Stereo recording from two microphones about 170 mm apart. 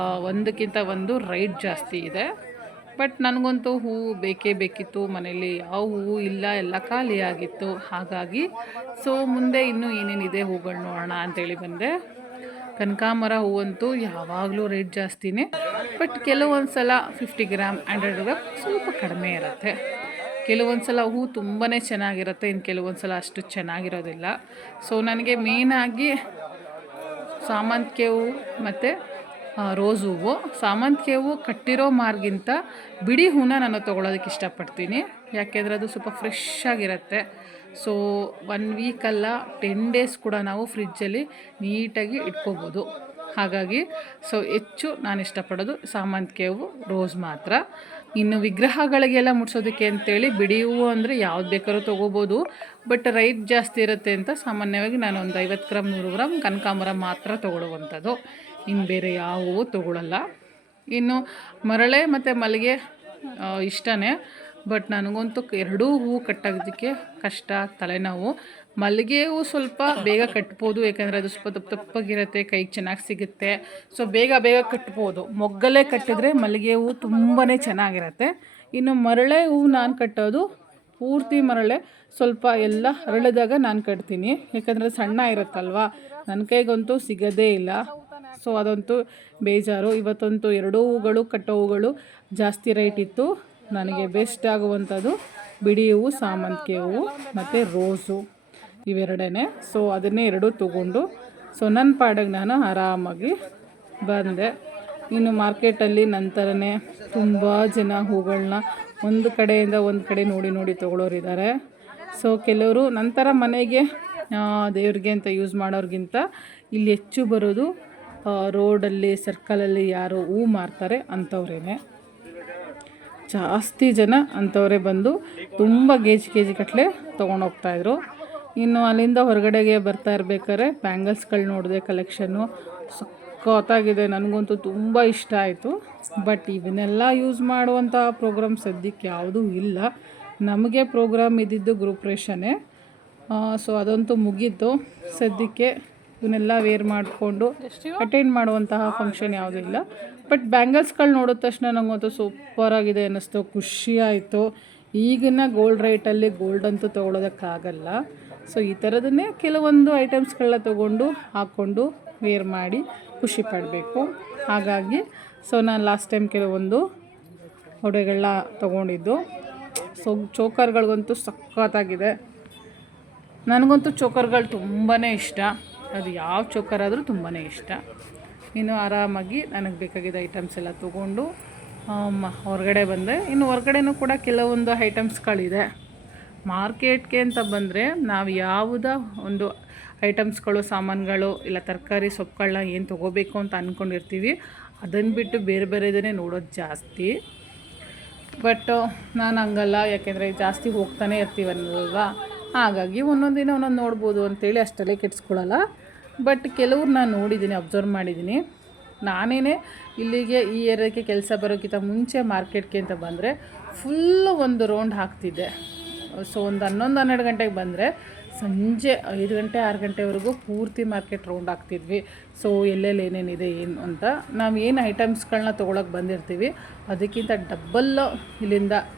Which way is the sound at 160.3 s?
15° right (ahead or behind).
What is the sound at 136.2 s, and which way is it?
Speech, 20° right (ahead or behind).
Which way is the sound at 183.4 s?
10° right (ahead or behind).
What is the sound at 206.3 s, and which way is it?
Speech, 5° right (ahead or behind).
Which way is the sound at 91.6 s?
10° right (ahead or behind).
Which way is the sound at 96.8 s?
Centre (ahead or behind).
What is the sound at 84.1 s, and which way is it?
Speech, 25° left (ahead or behind).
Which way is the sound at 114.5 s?
10° right (ahead or behind).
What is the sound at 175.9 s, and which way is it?
Speech, 10° right (ahead or behind).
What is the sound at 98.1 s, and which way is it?
Speech, 10° right (ahead or behind).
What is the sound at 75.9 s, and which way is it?
A woman's voice, 20° right (ahead or behind).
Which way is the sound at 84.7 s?
10° right (ahead or behind).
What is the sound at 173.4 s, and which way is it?
Speech, 20° right (ahead or behind).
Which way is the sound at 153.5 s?
25° right (ahead or behind).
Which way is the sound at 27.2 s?
Centre (ahead or behind).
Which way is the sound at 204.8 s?
25° right (ahead or behind).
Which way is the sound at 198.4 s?
15° right (ahead or behind).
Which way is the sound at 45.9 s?
Centre (ahead or behind).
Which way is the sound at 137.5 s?
25° right (ahead or behind).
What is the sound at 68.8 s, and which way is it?
A woman's voice, 5° right (ahead or behind).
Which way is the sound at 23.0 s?
Centre (ahead or behind).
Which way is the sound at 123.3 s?
10° right (ahead or behind).